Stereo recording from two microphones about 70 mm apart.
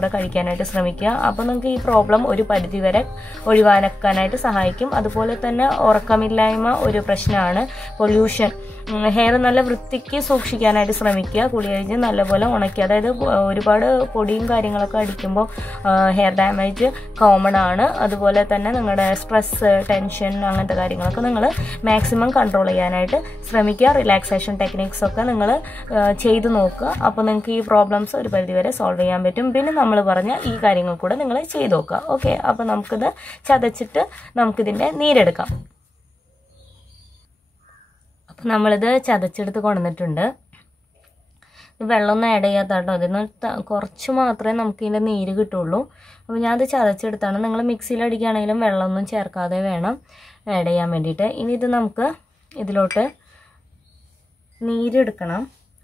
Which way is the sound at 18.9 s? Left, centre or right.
Centre.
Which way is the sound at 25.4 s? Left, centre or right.
Left.